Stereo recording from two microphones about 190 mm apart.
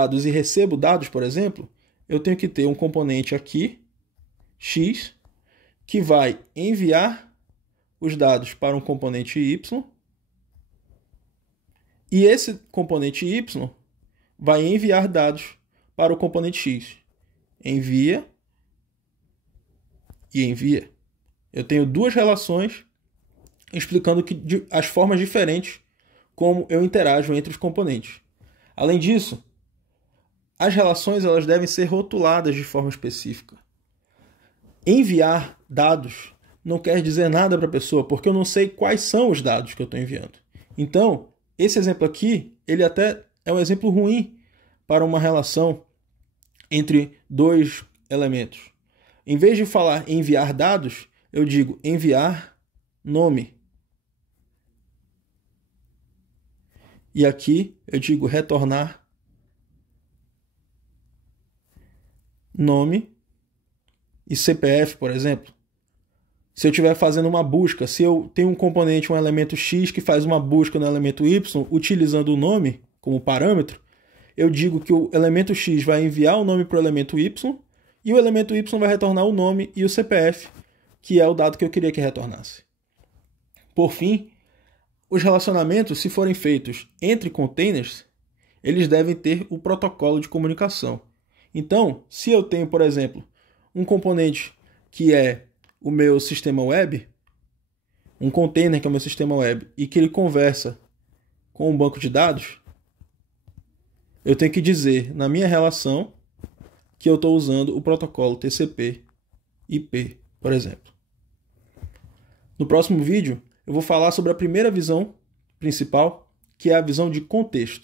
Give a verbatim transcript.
dados e recebo dados, por exemplo, eu tenho que ter um componente aqui, x, que vai enviar os dados para um componente y, e esse componente y vai enviar dados para o componente x. Envia e envia. Eu tenho duas relações explicando que, as formas diferentes como eu interajo entre os componentes. Além disso, as relações elas devem ser rotuladas de forma específica. Enviar dados não quer dizer nada para a pessoa, porque eu não sei quais são os dados que eu estou enviando. Então, esse exemplo aqui, ele até é um exemplo ruim para uma relação entre dois elementos. Em vez de falar enviar dados, eu digo enviar nome. E aqui eu digo retornar nome e C P F, por exemplo. Se eu estiver fazendo uma busca, se eu tenho um componente, um elemento x que faz uma busca no elemento y, utilizando o nome como parâmetro, eu digo que o elemento x vai enviar o nome para o elemento y e o elemento y vai retornar o nome e o C P F, que é o dado que eu queria que retornasse. Por fim, os relacionamentos, se forem feitos entre containers, eles devem ter o protocolo de comunicação. Então, se eu tenho, por exemplo, um componente que é o meu sistema web, um container que é o meu sistema web, e que ele conversa com um banco de dados, eu tenho que dizer na minha relação que eu estou usando o protocolo T C P I P, por exemplo. No próximo vídeo, eu vou falar sobre a primeira visão principal, que é a visão de contexto.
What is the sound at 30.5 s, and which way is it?
Speech, 50° right (ahead or behind).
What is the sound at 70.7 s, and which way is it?
Speech, 45° right (ahead or behind).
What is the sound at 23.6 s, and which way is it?
Speech, 45° right (ahead or behind).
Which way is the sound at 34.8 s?
45° right (ahead or behind).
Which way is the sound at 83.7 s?
50° right (ahead or behind).